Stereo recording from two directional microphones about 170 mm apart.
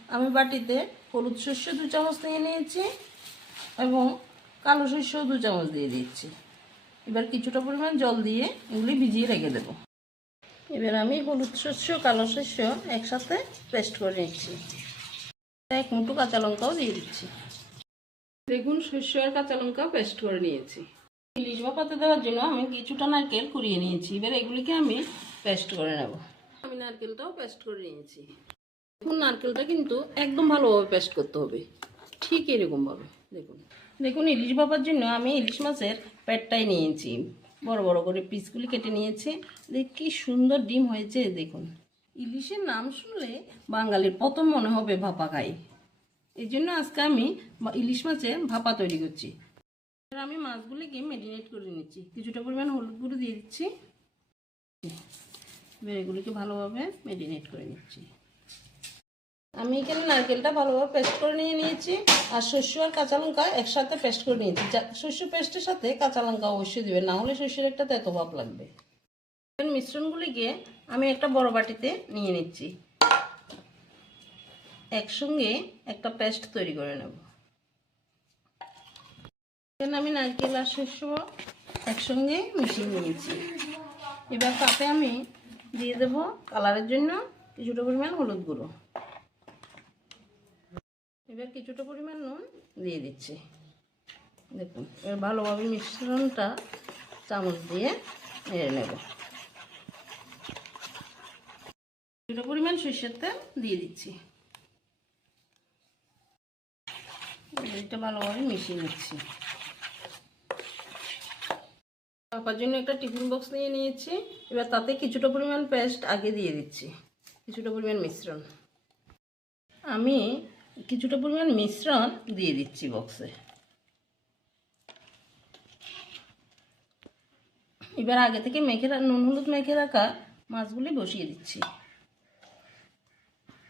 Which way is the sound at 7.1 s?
20° right (ahead or behind).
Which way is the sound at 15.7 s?
15° left (ahead or behind).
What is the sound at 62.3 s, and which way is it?
A woman's voice, 25° right (ahead or behind).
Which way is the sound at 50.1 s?
5° left (ahead or behind).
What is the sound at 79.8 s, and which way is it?
Speech, centre (ahead or behind).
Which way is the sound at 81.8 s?
Centre (ahead or behind).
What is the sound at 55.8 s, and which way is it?
Speech, 5° left (ahead or behind).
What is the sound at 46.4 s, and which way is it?
A woman's voice, 5° left (ahead or behind).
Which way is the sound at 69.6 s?
Centre (ahead or behind).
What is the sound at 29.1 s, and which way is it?
A woman's voice, 25° right (ahead or behind).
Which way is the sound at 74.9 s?
Centre (ahead or behind).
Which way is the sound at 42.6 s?
15° left (ahead or behind).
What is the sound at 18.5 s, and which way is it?
Speech, centre (ahead or behind).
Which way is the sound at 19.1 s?
50° right (ahead or behind).